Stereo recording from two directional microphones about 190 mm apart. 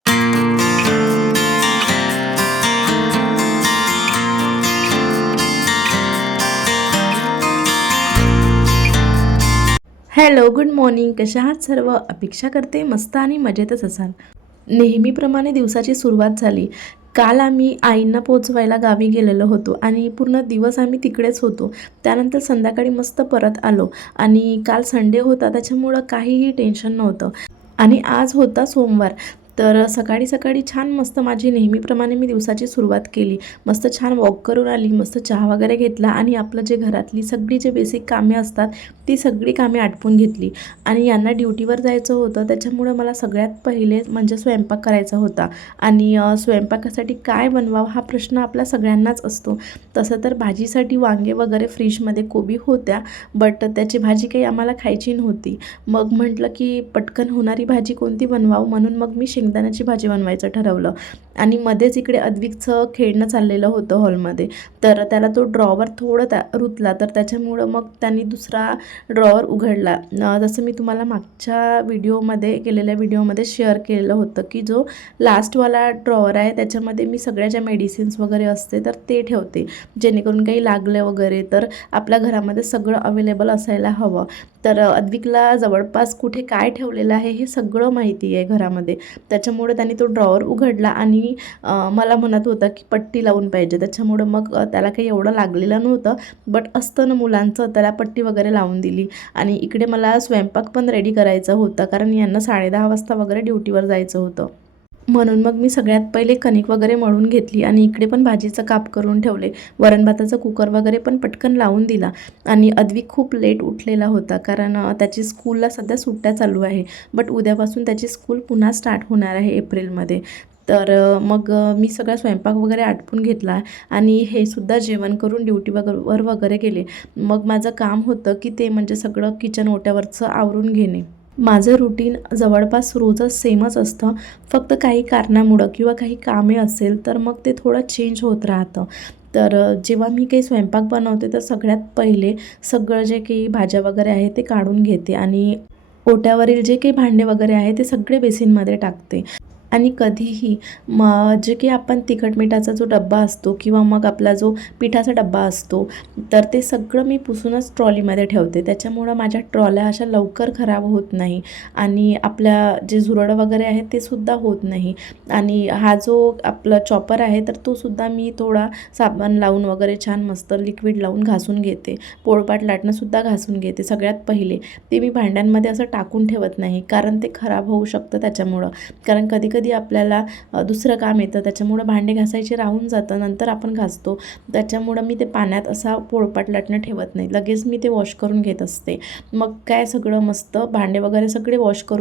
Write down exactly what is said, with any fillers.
Hello, good morning. कशा आहात सर्व? अपेक्षा करते मस्त आणि मजेतच असाल. नेहमीप्रमाणे दिवसाची सुरुवात झाली. काल आम्ही आईंना पोचवायला गावी गेलेलो होतो आणि पूर्ण दिवस आम्ही तिकडेच होतो. त्यानंतर संध्याकाळी मस्त परत आलो आणि काल संडे होता त्याच्यामुळं काहीही टेन्शन नव्हतं. आणि आज होता सोमवार. तर सकाळी सकाळी छान मस्त माझी नेहमीप्रमाणे मी दिवसाची सुरुवात केली. मस्त छान वॉक करून आली, मस्त चहा वगैरे घेतला आणि आपलं जे घरातली सगळी जे बेसिक कामे असतात ती सगळी कामे आटपून घेतली. आणि यांना ड्युटीवर जायचं होतं त्याच्यामुळं मला सगळ्यात पहिले म्हणजे स्वयंपाक करायचा होता. आणि स्वयंपाकासाठी काय बनवावं हा प्रश्न आपल्या सगळ्यांनाच असतो. तसं तर भाजीसाठी वांगे वगैरे फ्रीजमध्ये कोबी होत्या, बट त्याची भाजी काही आम्हाला खायची नव्हती. मग म्हटलं की पटकन होणारी भाजी कोणती बनवावं, म्हणून मग मी शेंगदाण्याची भाजी बनवायचं ठरवलं. आणि मध्येच इकडे अद्विकचं खेळणं चाललेलं होतं हॉलमध्ये, तर त्याला तो ड्रॉवर थोडं त्या रुतला, तर त्याच्यामुळं मग त्यांनी दुसरा ड्रॉवर उघडला. जसं मी तुम्हाला मागच्या व्हिडिओमध्ये केलेल्या व्हिडिओमध्ये शेअर केलेलं होतं की जो लास्टवाला ड्रॉवर आहे त्याच्यामध्ये मी सगळ्या ज्या मेडिसिन्स वगैरे असते तर ते ठेवते, जेणेकरून काही लागलं वगैरे तर आपल्या घरामध्ये सगळं अवेलेबल असायला हवं. तर अद्विकला जवळपास कुठे काय ठेवलेलं आहे हे सगळं माहिती आहे घरामध्ये, त्याच्यामुळे त्यांनी तो ड्रॉवर उघडला आणि मला म्हणत होता की पट्टी लावून पाहिजे. त्याच्यामुळं मग त्याला काही एवढं लागलेलं नव्हतं, बट असतं ना मुलांचं, त्याला पट्टी वगैरे लावून दिली. आणि इकडे मला स्वयंपाक पण रेडी करायचा होता, कारण यांना साडे दहा वाजता वगैरे ड्युटीवर जायचं होतं. म्हणून मग मी सगळ्यात पहिले कणिक वगैरे मळून घेतली आणि इकडे पण भाजीचं काप करून ठेवले. वरण भाताचं कुकर वगैरे पण पटकन लावून दिला. आणि अद्विक खूप लेट उठलेला होता, कारण त्याची स्कूलला सध्या सुट्ट्या चालू आहे, बट उद्यापासून त्याची स्कूल पुन्हा स्टार्ट होणार आहे एप्रिलमध्ये. तर मग मी सगळा स्वयंपाक वगैरे आटपून घेतला आणि हे सुद्धा जेवण करून ड्युटी वगैरे वगैरे गेले. मग माझं काम होतं की ते म्हणजे सगळं किचन ओट्यावरचं आवरून घेणे. माझं रुटीन जवळपास रोजच सेमच असतं, फक्त काही कारणामुळं किंवा काही कामे असेल तर मग ते थोडं चेंज होत राहतं. तर जेव्हा मी काही स्वयंपाक बनवते तर सगळ्यात पहिले सगळं जे काही भाज्या वगैरे आहे ते काढून घेते आणि ओट्यावरील जे काही भांडे वगैरे आहे ते सगळे बेसिनमध्ये टाकते. आणि कधीही म जे की आपण तिखट मिठाचा जो डब्बा असतो किंवा मग आपला जो पिठाचा डब्बा असतो तर ते सगळं मी पुसूनच ट्रॉलीमध्ये ठेवते. त्याच्यामुळं माझ्या ट्रॉल्या अशा लवकर खराब होत नाही आणि आपल्या जे झुरडं वगैरे आहे ते सुद्धा होत नाही. आणि हा जो आपला चॉपर आहे तर तो सुद्धा मी थोडा साबण लावून वगैरे छान मस्त लिक्विड लावून घासून घेते. पोळपाट लाटणंसुद्धा घासून घेते. सगळ्यात पहिले ते मी भांड्यांमध्ये असं टाकून ठेवत नाही, कारण ते खराब होऊ शकतं त्याच्यामुळं. कारण कधी कधी आपल्याला दुसरं काम येतं, त्याच्यामुळं भांडे घासायचे राहून जातं, नंतर आपण घासतो. त्याच्यामुळं मी ते पाण्यात असा पोळपाट लाटणं ठेवत नाही, लगेच मी ते वॉश करून घेत असते. मग काय सगळं मस्त भांडे वगैरे सगळे वॉश करून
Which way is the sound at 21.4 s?
50° right (ahead or behind).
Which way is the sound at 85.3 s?
45° right (ahead or behind).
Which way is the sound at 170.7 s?
45° right (ahead or behind).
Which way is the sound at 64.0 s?
45° right (ahead or behind).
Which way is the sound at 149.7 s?
45° right (ahead or behind).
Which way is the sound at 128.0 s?
45° right (ahead or behind).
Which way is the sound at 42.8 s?
50° right (ahead or behind).